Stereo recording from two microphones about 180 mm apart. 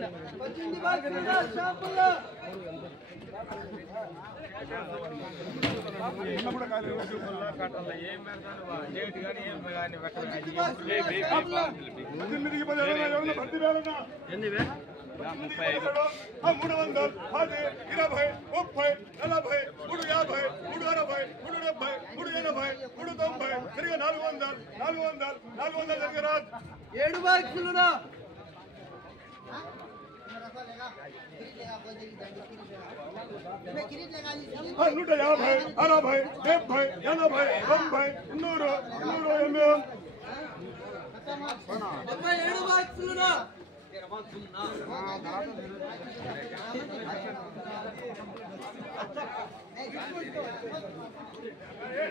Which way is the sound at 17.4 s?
20° right (ahead or behind).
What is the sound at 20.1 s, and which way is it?
Chatter, 25° right (ahead or behind).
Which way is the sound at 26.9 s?
20° right (ahead or behind).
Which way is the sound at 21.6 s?
25° right (ahead or behind).